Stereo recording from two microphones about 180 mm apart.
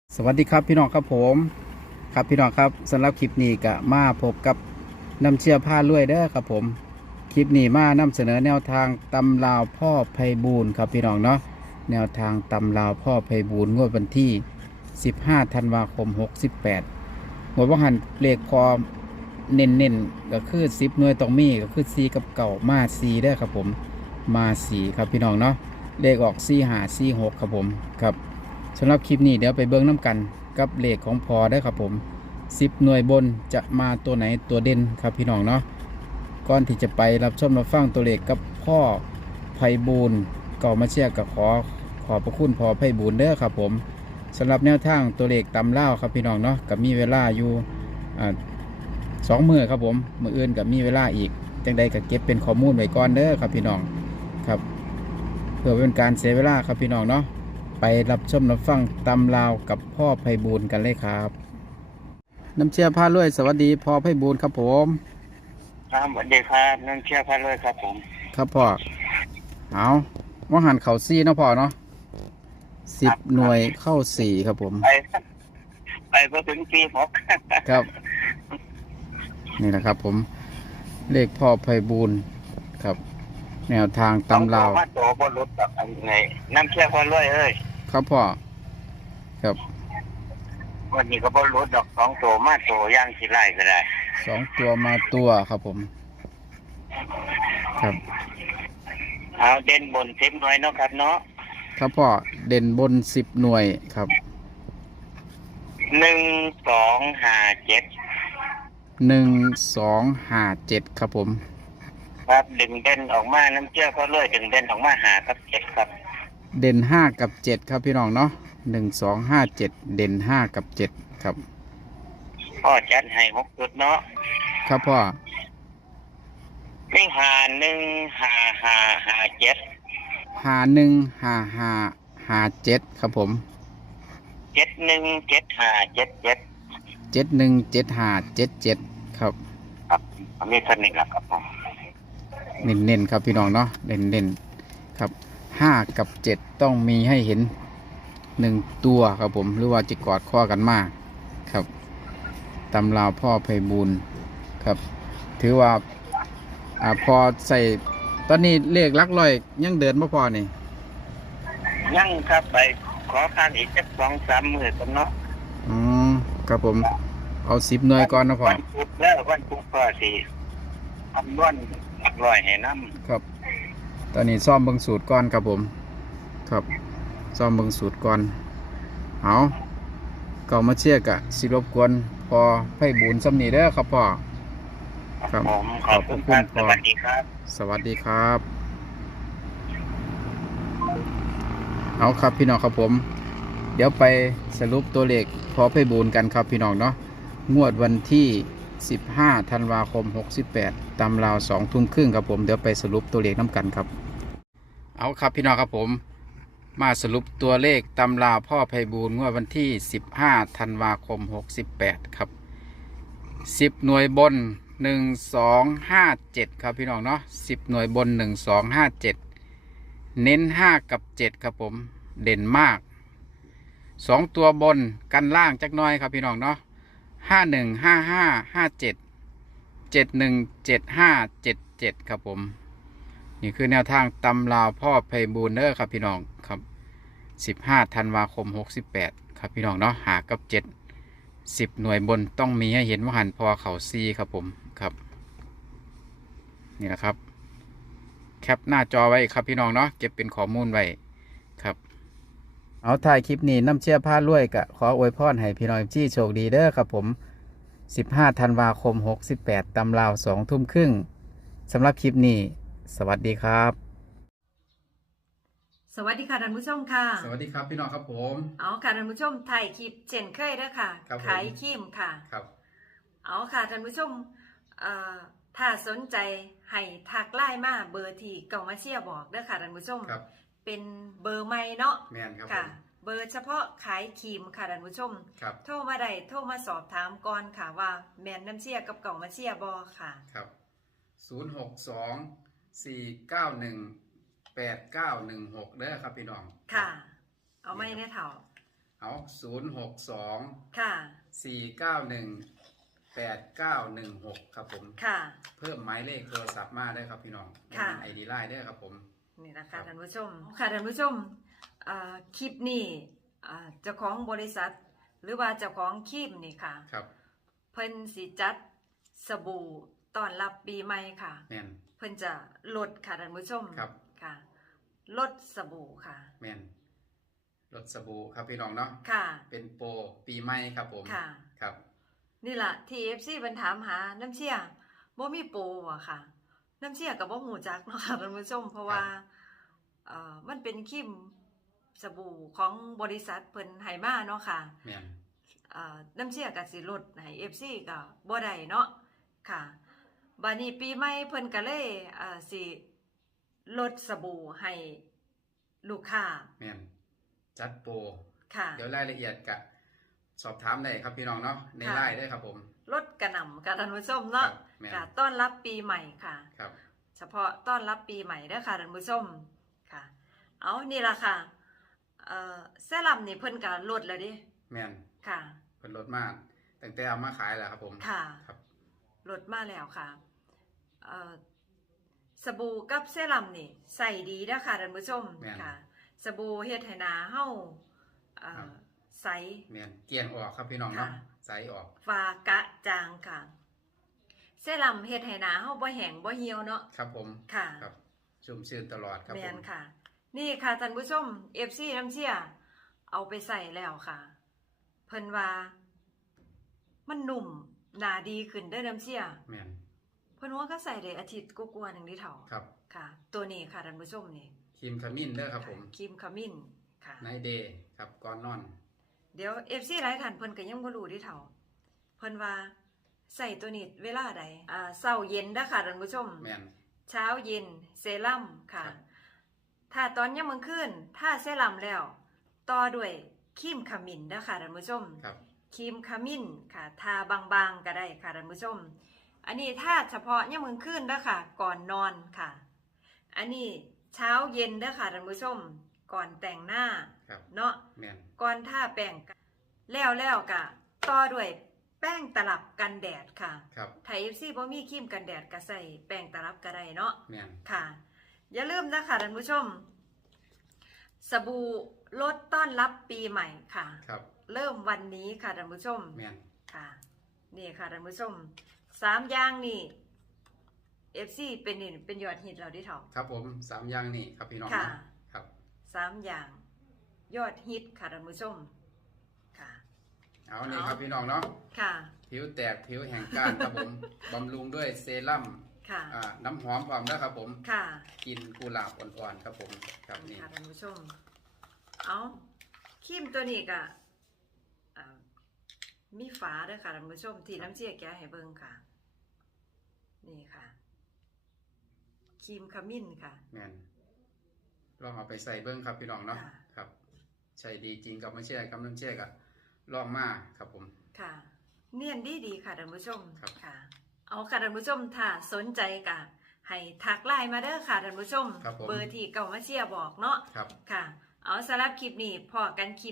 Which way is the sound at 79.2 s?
10° right (ahead or behind).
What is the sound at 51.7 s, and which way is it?
Speech, 20° left (ahead or behind).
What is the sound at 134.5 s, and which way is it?
Speech, 5° right (ahead or behind).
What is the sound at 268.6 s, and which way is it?
A woman's voice, 10° right (ahead or behind).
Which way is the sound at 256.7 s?
15° left (ahead or behind).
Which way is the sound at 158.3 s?
10° left (ahead or behind).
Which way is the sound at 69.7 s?
20° right (ahead or behind).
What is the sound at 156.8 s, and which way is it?
Speech, 10° right (ahead or behind).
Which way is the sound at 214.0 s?
Centre (ahead or behind).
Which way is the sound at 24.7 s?
20° left (ahead or behind).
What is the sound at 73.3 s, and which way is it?
Speech, 10° right (ahead or behind).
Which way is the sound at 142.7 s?
10° right (ahead or behind).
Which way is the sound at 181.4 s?
Centre (ahead or behind).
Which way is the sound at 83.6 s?
Centre (ahead or behind).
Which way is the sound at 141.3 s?
10° right (ahead or behind).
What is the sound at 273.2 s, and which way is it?
A woman's voice, 10° right (ahead or behind).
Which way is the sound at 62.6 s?
5° right (ahead or behind).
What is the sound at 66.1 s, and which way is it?
Speech, 10° right (ahead or behind).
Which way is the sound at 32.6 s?
20° left (ahead or behind).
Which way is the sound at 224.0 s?
Centre (ahead or behind).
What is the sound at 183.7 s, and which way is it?
Speech, 5° left (ahead or behind).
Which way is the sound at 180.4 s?
15° right (ahead or behind).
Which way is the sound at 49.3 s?
30° left (ahead or behind).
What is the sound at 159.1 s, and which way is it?
Speech, 25° right (ahead or behind).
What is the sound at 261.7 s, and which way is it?
Speech, 10° left (ahead or behind).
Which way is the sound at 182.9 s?
10° right (ahead or behind).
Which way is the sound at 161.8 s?
5° right (ahead or behind).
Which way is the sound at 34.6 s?
20° left (ahead or behind).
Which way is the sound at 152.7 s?
10° right (ahead or behind).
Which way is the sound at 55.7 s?
20° left (ahead or behind).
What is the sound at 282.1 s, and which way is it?
Speech, 15° left (ahead or behind).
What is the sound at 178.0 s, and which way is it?
A man's voice, 15° right (ahead or behind).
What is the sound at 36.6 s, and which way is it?
Speech, 20° left (ahead or behind).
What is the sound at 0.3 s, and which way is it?
Speech, 60° left (ahead or behind).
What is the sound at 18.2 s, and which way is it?
Speech, 25° left (ahead or behind).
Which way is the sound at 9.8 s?
10° left (ahead or behind).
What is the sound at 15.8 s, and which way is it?
Speech, 20° left (ahead or behind).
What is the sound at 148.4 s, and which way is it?
Speech, 15° right (ahead or behind).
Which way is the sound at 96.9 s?
10° right (ahead or behind).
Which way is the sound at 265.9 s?
10° right (ahead or behind).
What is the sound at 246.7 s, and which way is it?
Speech, centre (ahead or behind).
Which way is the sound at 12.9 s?
15° left (ahead or behind).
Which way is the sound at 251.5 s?
Centre (ahead or behind).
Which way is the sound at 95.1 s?
5° left (ahead or behind).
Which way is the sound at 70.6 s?
5° left (ahead or behind).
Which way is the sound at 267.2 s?
15° left (ahead or behind).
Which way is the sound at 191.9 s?
Centre (ahead or behind).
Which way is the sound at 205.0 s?
Centre (ahead or behind).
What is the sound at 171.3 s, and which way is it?
A man's voice, 10° right (ahead or behind).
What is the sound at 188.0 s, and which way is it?
A man's voice, 15° right (ahead or behind).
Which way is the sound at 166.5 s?
5° right (ahead or behind).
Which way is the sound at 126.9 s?
5° right (ahead or behind).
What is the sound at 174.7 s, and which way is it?
Speech, 10° left (ahead or behind).